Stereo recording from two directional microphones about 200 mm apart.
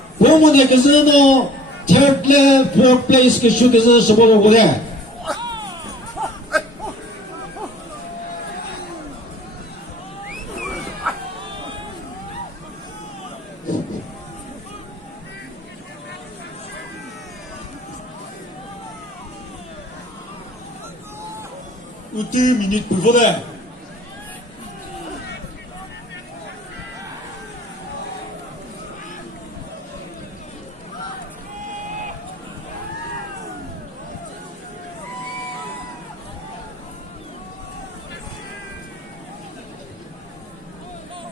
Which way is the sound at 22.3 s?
40° left (ahead or behind).